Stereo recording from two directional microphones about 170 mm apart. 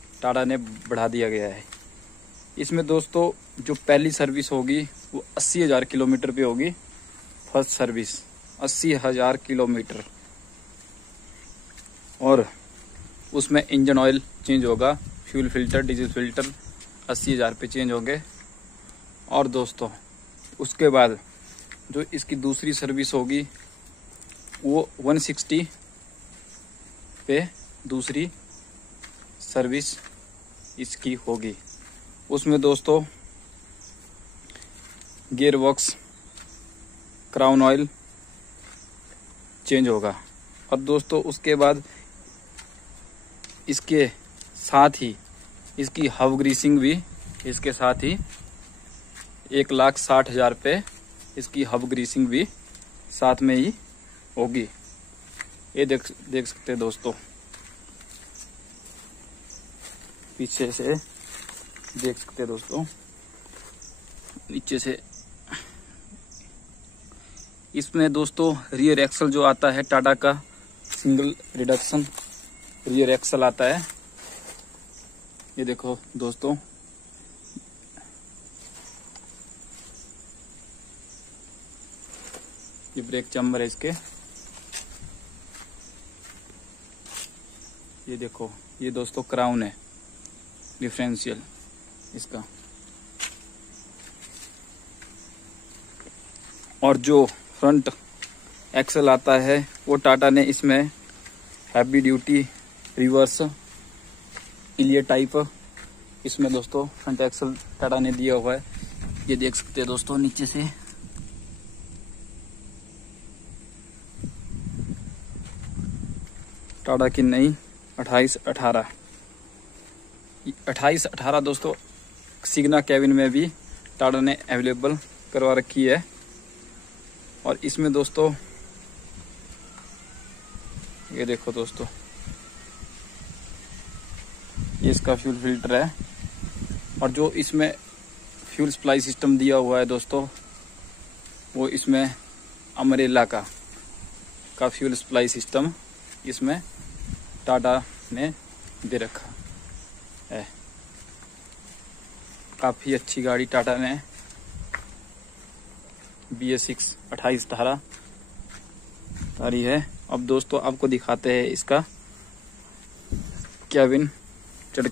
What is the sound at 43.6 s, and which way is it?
Speech, centre (ahead or behind).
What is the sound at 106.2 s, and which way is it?
Speech, 30° right (ahead or behind).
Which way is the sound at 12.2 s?
10° left (ahead or behind).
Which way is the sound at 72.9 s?
20° right (ahead or behind).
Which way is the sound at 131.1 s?
Centre (ahead or behind).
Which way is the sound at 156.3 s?
10° right (ahead or behind).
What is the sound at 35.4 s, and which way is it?
Speech, 5° right (ahead or behind).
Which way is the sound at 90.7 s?
5° left (ahead or behind).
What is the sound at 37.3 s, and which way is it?
Speech, 5° right (ahead or behind).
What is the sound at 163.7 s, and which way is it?
Speech, centre (ahead or behind).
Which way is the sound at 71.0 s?
20° right (ahead or behind).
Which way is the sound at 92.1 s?
25° left (ahead or behind).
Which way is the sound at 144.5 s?
Centre (ahead or behind).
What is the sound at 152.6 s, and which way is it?
Speech, 5° right (ahead or behind).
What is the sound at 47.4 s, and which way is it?
Speech, 10° left (ahead or behind).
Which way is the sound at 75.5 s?
20° left (ahead or behind).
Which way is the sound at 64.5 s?
10° right (ahead or behind).